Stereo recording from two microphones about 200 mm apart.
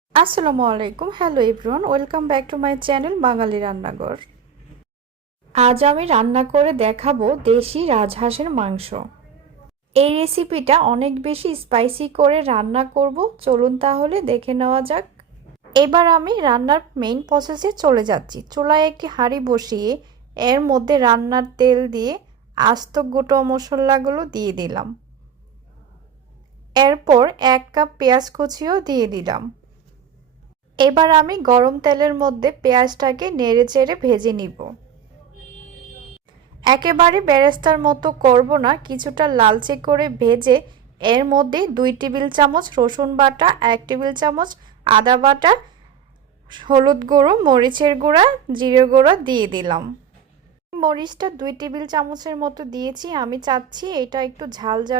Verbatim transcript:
আসসালামু আলাইকুম, hello everyone, welcome back to my channel বাঙালি রান্নাঘর। আজ আমি রান্না করে দেখাবো দেশি রাজহাঁসের মাংস। এই রেসিপিটা অনেক বেশি স্পাইসি করে রান্না করব, চলুন তাহলে দেখে নেওয়া যাক। এবার আমি রান্নার মেইন প্রসেসে চলে যাচ্ছি। চুলায় একটি হাঁড়ি বসিয়ে এর মধ্যে রান্নার তেল দিয়ে আস্ত গোটা মশলাগুলো দিয়ে দিলাম। এরপর এক কাপ পেঁয়াজ কুচিও দিয়ে দিলাম। এবার আমি গরম তেলের মধ্যে পেঁয়াজটাকে নেড়ে চেড়ে ভেজে নিব। একেবারে বেরেস্তার মতো করব না, কিছুটা লালচে করে ভেজে এর মধ্যে দুই টেবিল চামচ রসুন বাটা, এক টেবিল চামচ আদা বাটা, হলুদ গুঁড়ো, মরিচের গুঁড়া, জিরে গুঁড়ো দিয়ে দিলাম। মরিচটা দুই টেবিল চামচের মতো দিয়েছি। আমি চাচ্ছি এটা একটু ঝাল ঝাল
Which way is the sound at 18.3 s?
20° right (ahead or behind).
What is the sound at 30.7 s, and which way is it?
Speech, 25° right (ahead or behind).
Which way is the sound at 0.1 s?
25° right (ahead or behind).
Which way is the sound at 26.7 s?
20° right (ahead or behind).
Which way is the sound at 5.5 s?
30° right (ahead or behind).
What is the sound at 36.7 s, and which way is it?
A woman's voice, 20° right (ahead or behind).